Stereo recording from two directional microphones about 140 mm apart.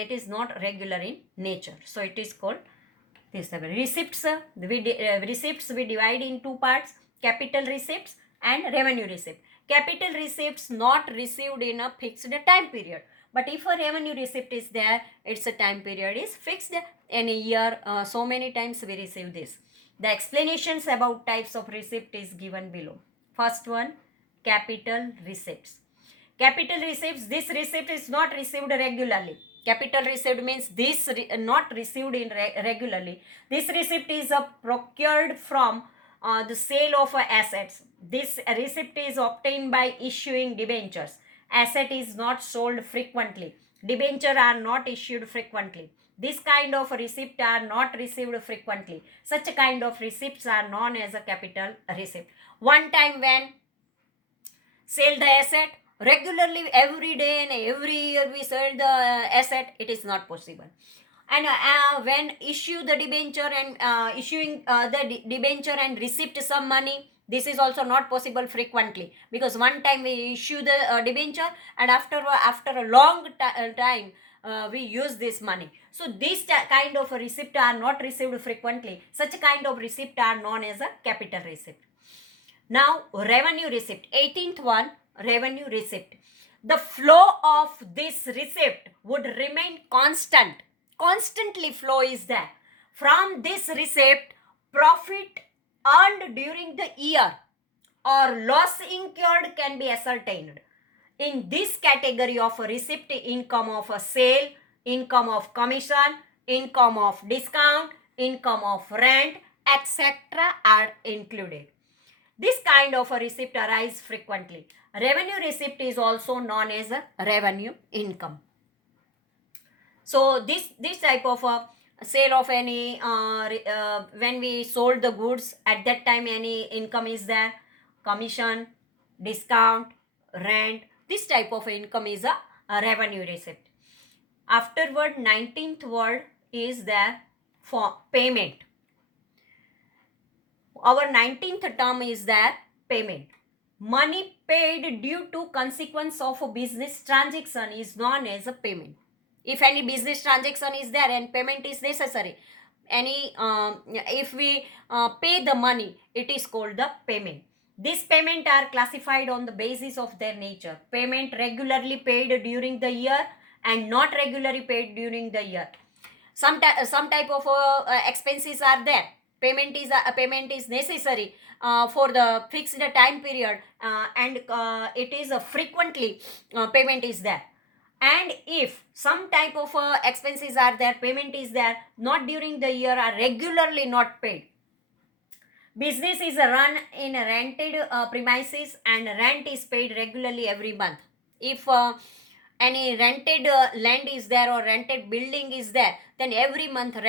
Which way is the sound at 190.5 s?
30° right (ahead or behind).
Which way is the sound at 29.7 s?
30° right (ahead or behind).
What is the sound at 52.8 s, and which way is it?
A woman's voice, 30° right (ahead or behind).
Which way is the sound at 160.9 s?
15° right (ahead or behind).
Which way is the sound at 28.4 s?
15° right (ahead or behind).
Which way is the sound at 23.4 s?
15° right (ahead or behind).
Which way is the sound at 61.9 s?
30° right (ahead or behind).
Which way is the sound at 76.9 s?
25° right (ahead or behind).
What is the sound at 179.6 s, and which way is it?
A woman's voice, 25° right (ahead or behind).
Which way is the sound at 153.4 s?
35° right (ahead or behind).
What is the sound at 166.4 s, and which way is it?
A woman's voice, 30° right (ahead or behind).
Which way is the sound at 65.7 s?
25° right (ahead or behind).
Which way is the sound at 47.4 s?
20° right (ahead or behind).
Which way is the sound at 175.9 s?
25° right (ahead or behind).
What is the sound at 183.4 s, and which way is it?
A woman's voice, 30° right (ahead or behind).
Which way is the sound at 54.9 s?
30° right (ahead or behind).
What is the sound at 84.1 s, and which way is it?
A woman's voice, 30° right (ahead or behind).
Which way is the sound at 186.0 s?
15° right (ahead or behind).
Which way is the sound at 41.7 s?
15° right (ahead or behind).